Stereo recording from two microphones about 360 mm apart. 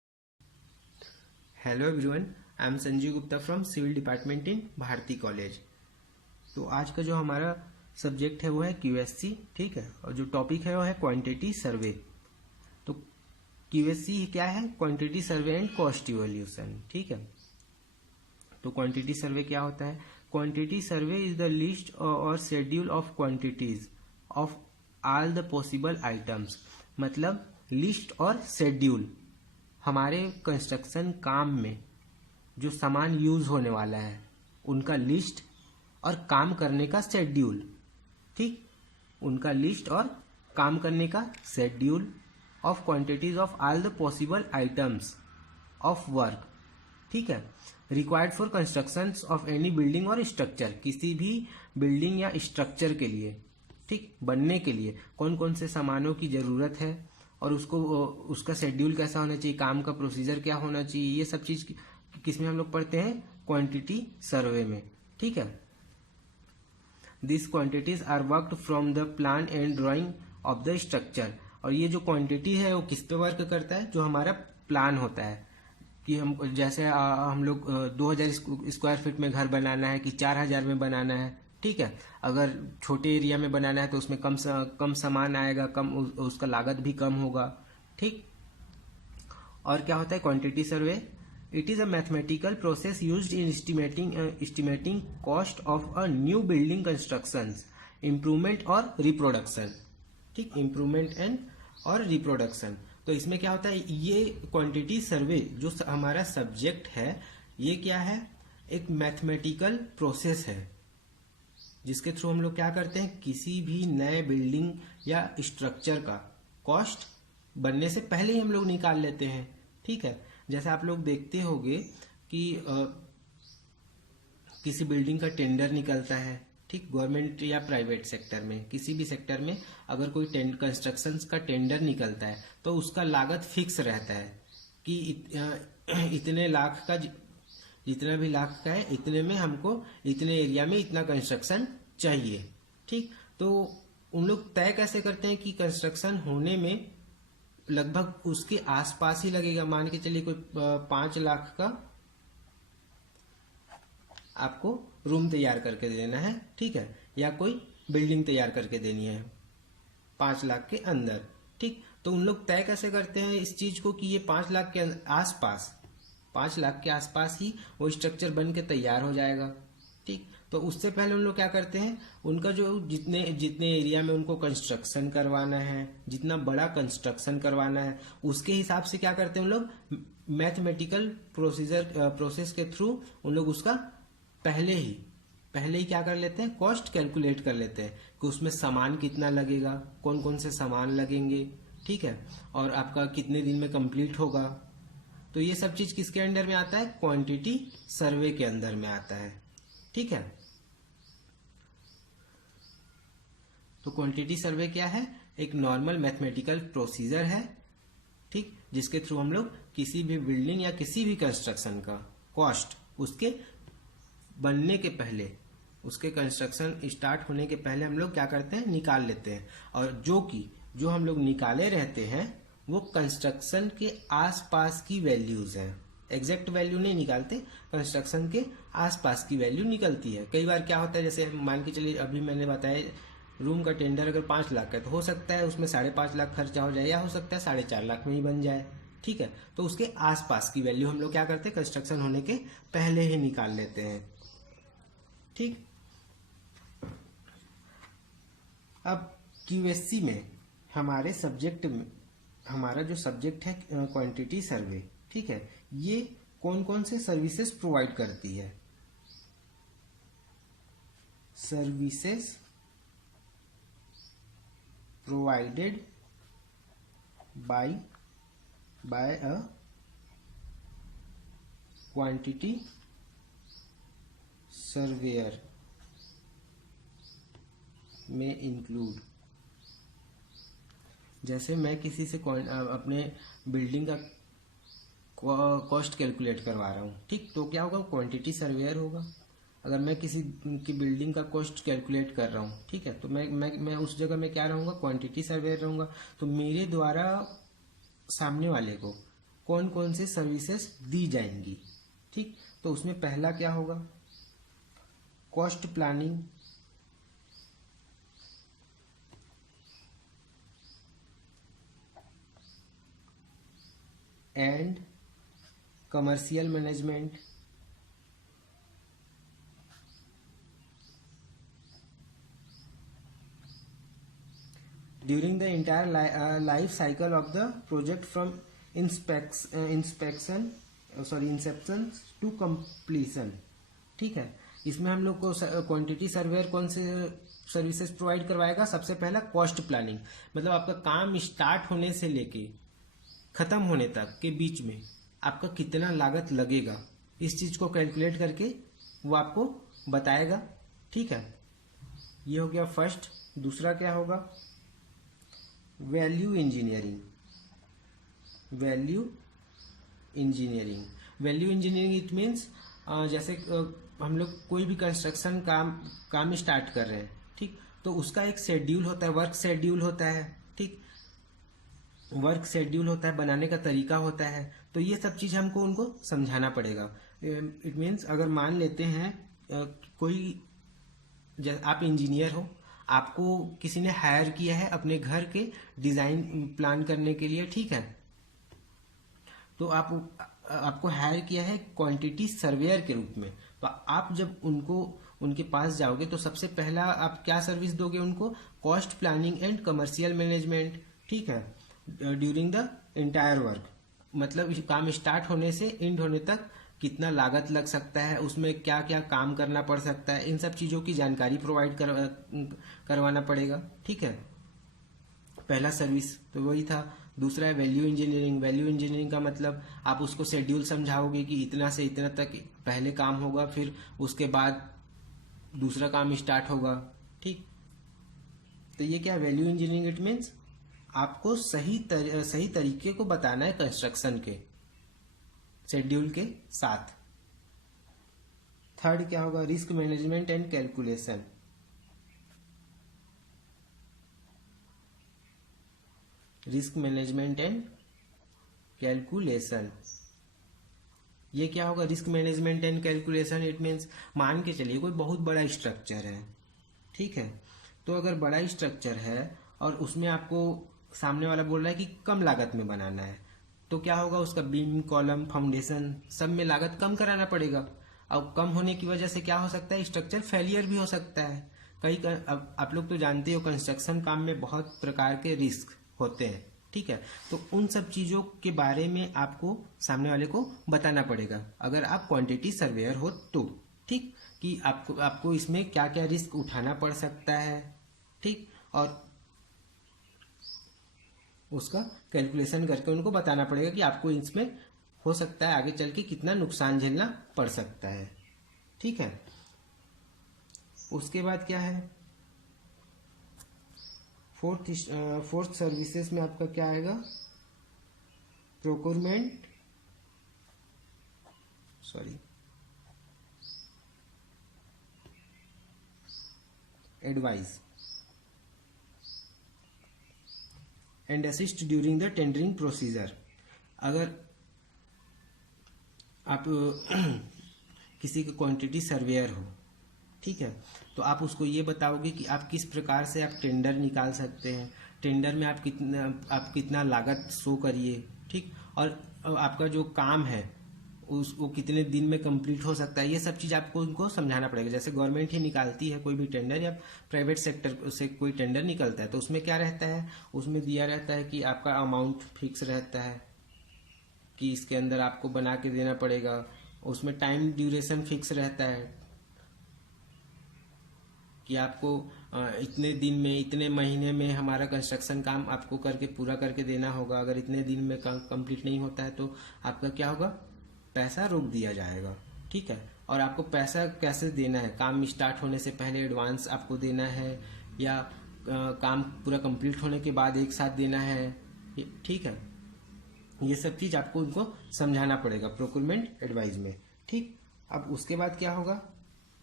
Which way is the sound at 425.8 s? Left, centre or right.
Centre.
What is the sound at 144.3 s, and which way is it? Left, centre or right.
Speech, centre.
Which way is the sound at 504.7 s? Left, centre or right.
Centre.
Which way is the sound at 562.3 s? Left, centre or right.
Centre.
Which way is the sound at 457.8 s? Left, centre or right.
Centre.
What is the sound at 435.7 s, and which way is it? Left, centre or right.
Speech, centre.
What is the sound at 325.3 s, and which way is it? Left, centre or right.
Speech, centre.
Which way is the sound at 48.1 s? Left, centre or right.
Centre.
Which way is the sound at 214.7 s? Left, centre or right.
Right.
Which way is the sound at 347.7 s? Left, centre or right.
Centre.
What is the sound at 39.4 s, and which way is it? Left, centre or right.
Speech, centre.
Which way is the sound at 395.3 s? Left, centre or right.
Centre.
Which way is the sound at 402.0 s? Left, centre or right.
Centre.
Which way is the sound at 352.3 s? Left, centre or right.
Centre.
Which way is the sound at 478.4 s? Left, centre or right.
Centre.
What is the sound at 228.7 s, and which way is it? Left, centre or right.
Speech, centre.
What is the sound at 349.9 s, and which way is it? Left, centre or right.
A man's voice, centre.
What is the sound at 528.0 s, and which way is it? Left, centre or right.
Speech, centre.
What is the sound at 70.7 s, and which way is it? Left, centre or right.
Speech, centre.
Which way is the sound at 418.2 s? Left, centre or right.
Centre.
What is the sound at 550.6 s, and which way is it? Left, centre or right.
Mantra, centre.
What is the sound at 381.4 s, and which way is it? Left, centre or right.
Speech, centre.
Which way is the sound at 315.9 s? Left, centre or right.
Centre.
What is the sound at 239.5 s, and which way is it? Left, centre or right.
Speech, centre.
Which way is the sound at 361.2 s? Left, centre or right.
Centre.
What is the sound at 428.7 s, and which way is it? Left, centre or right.
Speech, centre.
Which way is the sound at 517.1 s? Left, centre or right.
Centre.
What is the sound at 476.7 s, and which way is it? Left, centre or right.
Speech, centre.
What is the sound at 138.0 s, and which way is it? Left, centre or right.
Speech, centre.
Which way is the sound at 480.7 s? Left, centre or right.
Right.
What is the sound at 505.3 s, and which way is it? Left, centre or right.
Speech, right.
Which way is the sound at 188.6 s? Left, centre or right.
Centre.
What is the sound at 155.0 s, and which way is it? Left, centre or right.
Speech, centre.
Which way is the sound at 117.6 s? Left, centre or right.
Right.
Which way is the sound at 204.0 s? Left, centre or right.
Centre.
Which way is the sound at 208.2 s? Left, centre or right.
Centre.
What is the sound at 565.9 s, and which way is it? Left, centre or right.
Speech, centre.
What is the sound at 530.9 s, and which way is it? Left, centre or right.
Speech, centre.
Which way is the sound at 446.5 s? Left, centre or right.
Centre.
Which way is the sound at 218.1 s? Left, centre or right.
Right.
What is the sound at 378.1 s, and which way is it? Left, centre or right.
Speech, centre.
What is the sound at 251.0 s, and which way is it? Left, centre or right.
Speech, centre.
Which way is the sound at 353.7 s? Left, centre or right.
Centre.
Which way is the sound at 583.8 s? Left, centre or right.
Centre.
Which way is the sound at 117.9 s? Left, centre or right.
Centre.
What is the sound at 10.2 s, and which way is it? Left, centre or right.
Speech, centre.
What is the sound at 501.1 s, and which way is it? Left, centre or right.
Speech, centre.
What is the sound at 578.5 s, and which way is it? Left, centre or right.
Speech, centre.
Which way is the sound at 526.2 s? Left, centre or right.
Centre.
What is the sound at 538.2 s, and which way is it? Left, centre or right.
A man's voice, centre.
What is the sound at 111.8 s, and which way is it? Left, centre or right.
Speech, centre.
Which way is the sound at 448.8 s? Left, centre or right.
Centre.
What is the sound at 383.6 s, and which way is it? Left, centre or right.
Speech, centre.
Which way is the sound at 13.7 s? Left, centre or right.
Centre.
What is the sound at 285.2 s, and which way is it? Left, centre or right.
Speech, centre.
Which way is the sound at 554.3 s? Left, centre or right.
Centre.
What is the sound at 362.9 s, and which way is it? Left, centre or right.
Speech, centre.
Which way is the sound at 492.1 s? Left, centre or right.
Centre.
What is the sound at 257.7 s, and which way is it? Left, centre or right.
Speech, centre.